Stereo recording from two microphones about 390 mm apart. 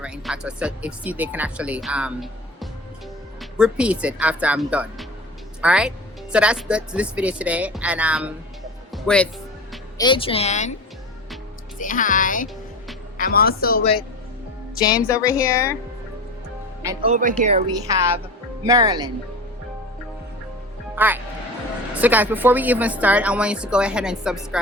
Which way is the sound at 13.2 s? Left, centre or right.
Left.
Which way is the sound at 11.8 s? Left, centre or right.
Centre.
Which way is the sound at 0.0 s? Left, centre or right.
Centre.